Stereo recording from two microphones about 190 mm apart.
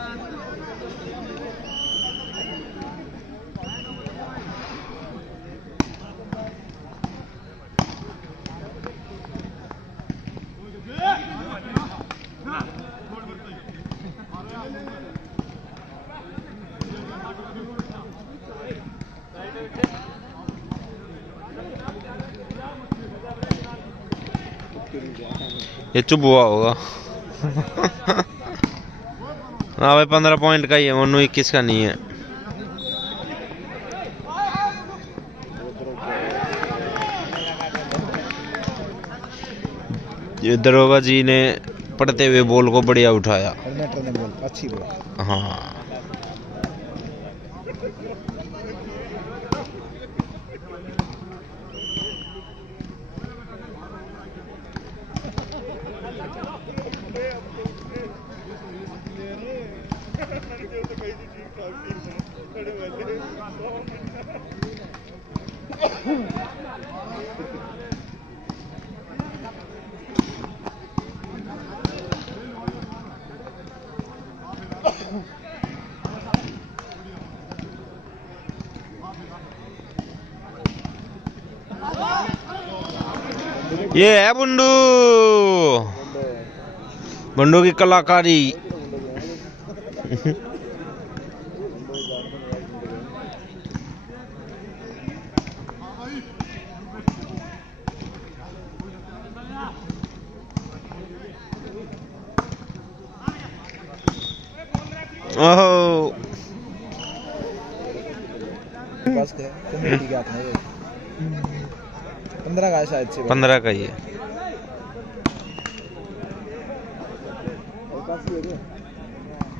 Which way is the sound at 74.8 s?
30° left (ahead or behind).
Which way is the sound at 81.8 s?
25° right (ahead or behind).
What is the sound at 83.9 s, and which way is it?
Speech, centre (ahead or behind).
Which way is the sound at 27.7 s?
15° left (ahead or behind).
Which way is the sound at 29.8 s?
Centre (ahead or behind).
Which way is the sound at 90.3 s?
20° left (ahead or behind).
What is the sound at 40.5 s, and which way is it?
Speech, centre (ahead or behind).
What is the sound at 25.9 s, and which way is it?
Speech, 5° right (ahead or behind).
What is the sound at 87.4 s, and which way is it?
Speech, centre (ahead or behind).